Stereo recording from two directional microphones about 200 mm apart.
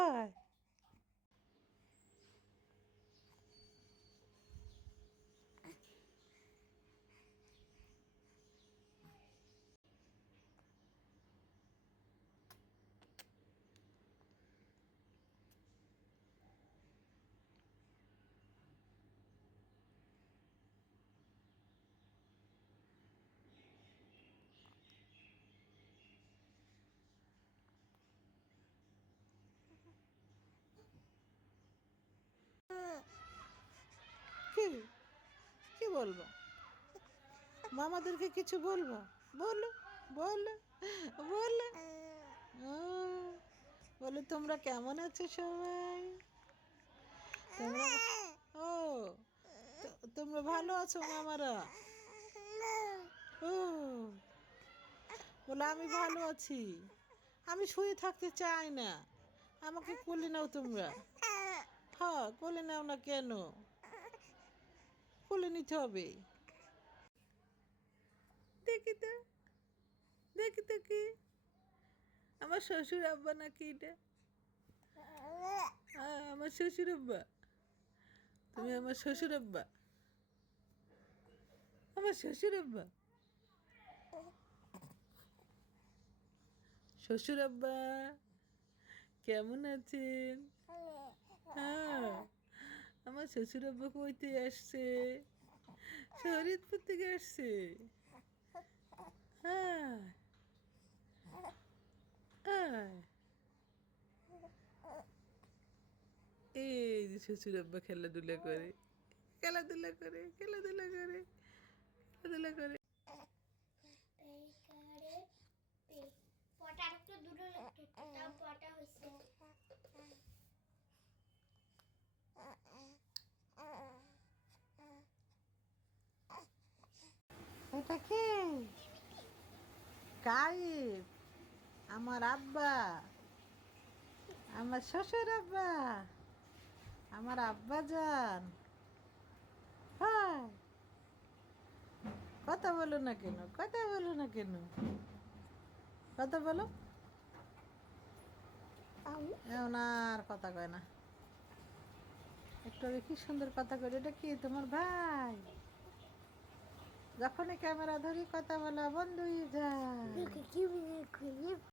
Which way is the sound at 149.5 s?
Centre (ahead or behind).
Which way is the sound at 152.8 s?
5° right (ahead or behind).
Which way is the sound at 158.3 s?
5° left (ahead or behind).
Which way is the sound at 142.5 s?
Centre (ahead or behind).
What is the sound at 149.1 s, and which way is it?
A child's voice, 15° left (ahead or behind).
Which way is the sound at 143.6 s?
Centre (ahead or behind).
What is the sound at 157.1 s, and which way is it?
A woman's voice, 5° right (ahead or behind).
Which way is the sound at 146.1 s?
Centre (ahead or behind).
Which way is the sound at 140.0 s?
Centre (ahead or behind).